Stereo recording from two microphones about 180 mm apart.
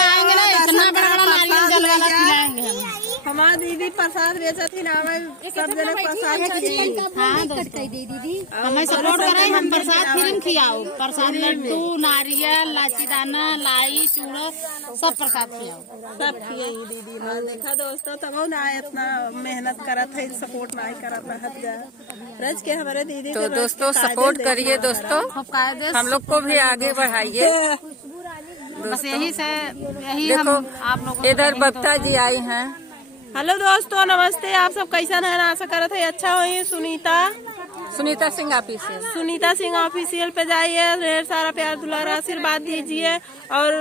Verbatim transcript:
हमार दीदी प्रसाद बेचा थी ना, सब जने प्रसाद हाँ दीदी हमें सपोर्ट करे। हम प्रसाद फिर खियाओ, प्रसाद लड्डू नारियल लाची दाना लाई चूड़ा सब प्रसाद खियाओ, सब खियाई दीदी ना। देखा दोस्तों तब ना इतना मेहनत करा था, सपोर्ट नहीं करा था रज के हमारे दीदी। तो दोस्तों सपोर्ट करिए दोस्तों, हम लोग को भी आगे बढ़ाइए। बस यही से यही देखो आप लोग इधर बबता जी आई हैं। हेलो दोस्तों नमस्ते, आप सब कैसा है? आशा कर रहे थे अच्छा हो। सुनीता सुनीता सिंह ऑफिशियल सुनीता सिंह ऑफिशियल पे जाइए, ढेर सारा प्यार दुलारा आशीर्वाद दीजिए और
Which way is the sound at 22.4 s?
45° left (ahead or behind).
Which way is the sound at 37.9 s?
25° right (ahead or behind).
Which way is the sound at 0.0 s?
25° left (ahead or behind).